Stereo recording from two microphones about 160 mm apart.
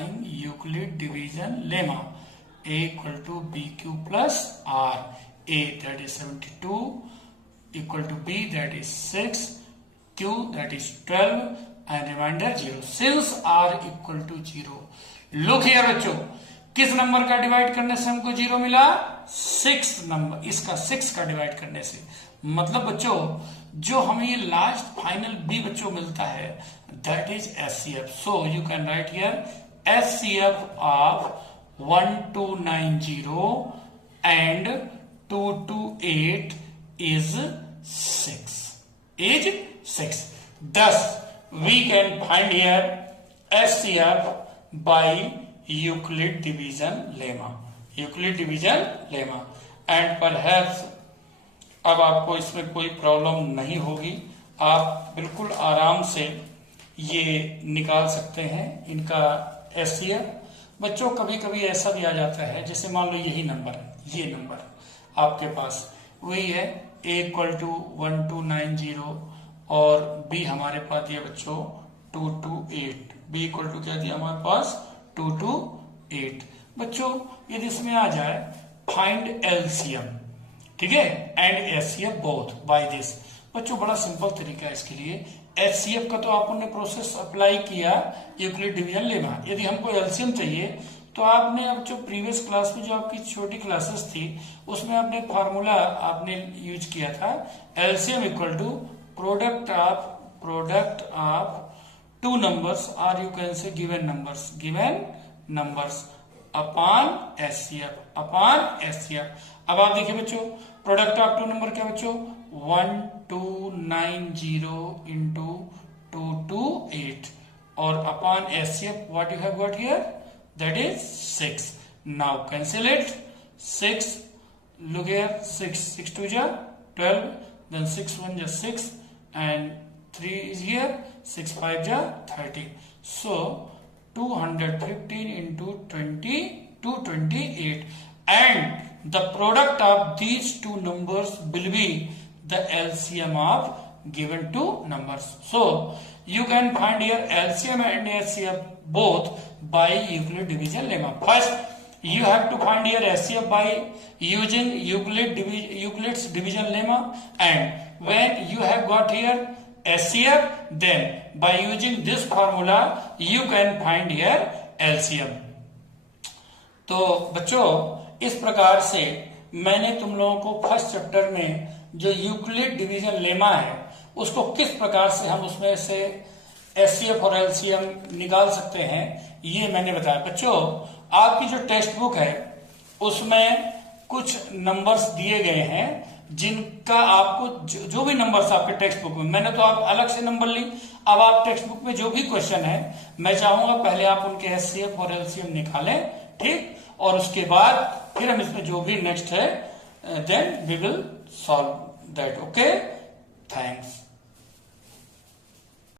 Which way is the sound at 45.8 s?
45° left (ahead or behind).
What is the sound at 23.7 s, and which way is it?
A man's voice, 40° left (ahead or behind).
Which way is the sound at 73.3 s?
40° left (ahead or behind).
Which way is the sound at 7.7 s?
45° left (ahead or behind).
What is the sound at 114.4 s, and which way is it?
Speech, 40° left (ahead or behind).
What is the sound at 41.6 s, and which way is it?
A man's voice, 40° left (ahead or behind).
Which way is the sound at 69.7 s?
45° left (ahead or behind).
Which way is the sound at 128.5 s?
40° left (ahead or behind).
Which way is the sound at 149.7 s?
40° left (ahead or behind).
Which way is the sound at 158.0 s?
40° left (ahead or behind).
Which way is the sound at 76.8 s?
40° left (ahead or behind).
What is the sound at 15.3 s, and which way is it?
A man's voice, 45° left (ahead or behind).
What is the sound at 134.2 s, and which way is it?
Speech, 45° left (ahead or behind).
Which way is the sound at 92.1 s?
45° left (ahead or behind).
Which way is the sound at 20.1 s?
40° left (ahead or behind).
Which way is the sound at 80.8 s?
45° left (ahead or behind).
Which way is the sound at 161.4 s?
45° left (ahead or behind).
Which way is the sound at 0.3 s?
40° left (ahead or behind).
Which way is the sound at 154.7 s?
40° left (ahead or behind).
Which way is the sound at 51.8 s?
45° left (ahead or behind).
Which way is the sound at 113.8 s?
45° left (ahead or behind).